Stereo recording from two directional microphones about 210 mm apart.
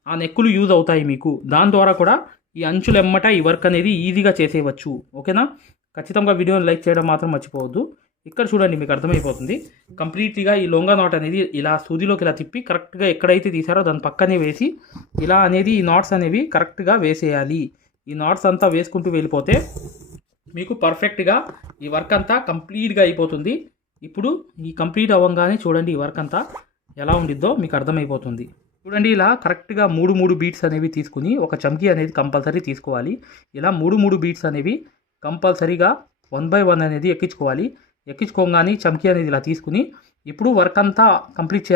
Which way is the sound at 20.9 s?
40° left (ahead or behind).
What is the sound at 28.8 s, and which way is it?
Speech, 50° left (ahead or behind).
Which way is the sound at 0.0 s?
40° left (ahead or behind).